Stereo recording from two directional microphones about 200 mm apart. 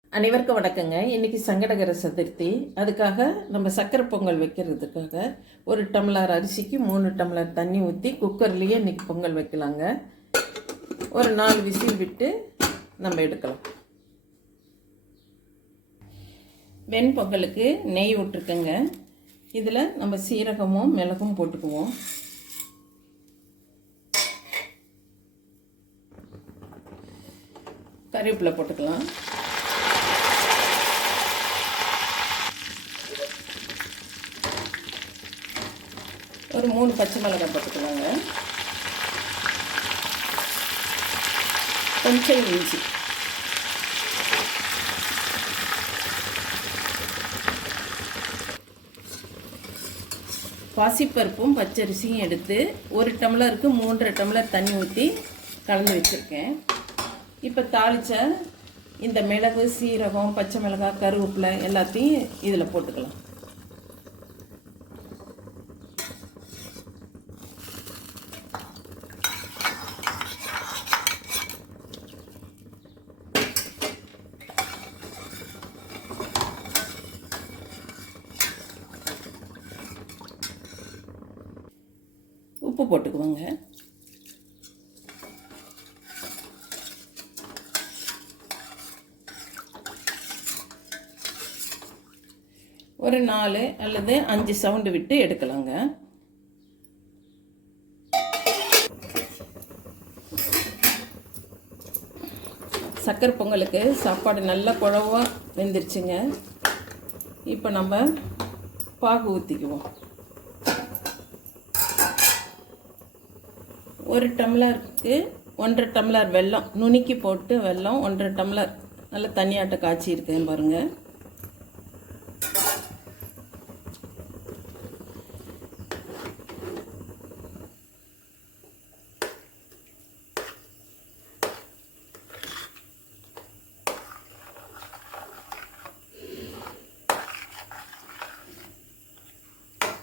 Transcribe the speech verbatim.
அனைவருக்கும் வணக்கங்க. இன்றைக்கி சங்கடகர சதுர்த்தி. அதுக்காக நம்ம சக்கரை பொங்கல் வைக்கிறதுக்காக ஒரு டம்ளர் அரிசிக்கு மூணு டம்ளர் தண்ணி ஊற்றி குக்கர்லேயே இன்றைக்கி பொங்கல் வைக்கலாங்க. ஒரு நாலு விசில் விட்டு நம்ம எடுக்கலாம். வெண்பொங்கலுக்கு நெய் விட்டுருக்கங்க. இதில் நம்ம சீரகமும் மிளகும் போட்டுக்குவோம். கறிவேப்பிலை போட்டுக்கலாம். ஒரு மூணு பச்சை மிளகாய் போட்டுக்கலாங்க. கொஞ்சம் இஞ்சி, பாசிப்பருப்பும் பச்சரிசியும் எடுத்து ஒரு டம்ளருக்கு மூன்றரை டம்ளர் தண்ணி ஊற்றி கலந்து வச்சுருக்கேன். இப்போ தாளித்த இந்த மிளகு, சீரகம், பச்சை மிளகாய், கருவேப்பிலை எல்லாத்தையும் இதில் போட்டுக்கலாம். உப்பு போட்டுக்குவோங்க. ஒரு நாலு அல்லது அஞ்சு சவுண்டு விட்டு எடுக்கலாங்க. சக்கரை பொங்கலுக்கு சாப்பாடு நல்லா குழவா வெந்துருச்சுங்க. இப்போ நம்ம பாகு ஊற்றிக்குவோம். ஒரு டம்ளருக்கு ஒன்றரை டம்ளர் வெல்லம் நுணுக்கி போட்டு, வெல்லம் ஒன்றரை டம்ளர் நல்லா தண்ணியாட்ட காய்ச்சி இருக்கேன் பாருங்கள்.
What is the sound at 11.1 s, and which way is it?
A woman's voice, 15° right (ahead or behind).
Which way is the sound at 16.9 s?
40° right (ahead or behind).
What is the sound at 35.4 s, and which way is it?
Frying, centre (ahead or behind).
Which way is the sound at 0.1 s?
15° right (ahead or behind).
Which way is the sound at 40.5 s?
Centre (ahead or behind).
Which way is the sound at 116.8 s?
30° right (ahead or behind).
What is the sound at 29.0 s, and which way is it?
Frying, centre (ahead or behind).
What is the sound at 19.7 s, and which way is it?
A woman's voice, 30° right (ahead or behind).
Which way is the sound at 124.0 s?
5° left (ahead or behind).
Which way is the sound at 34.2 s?
5° left (ahead or behind).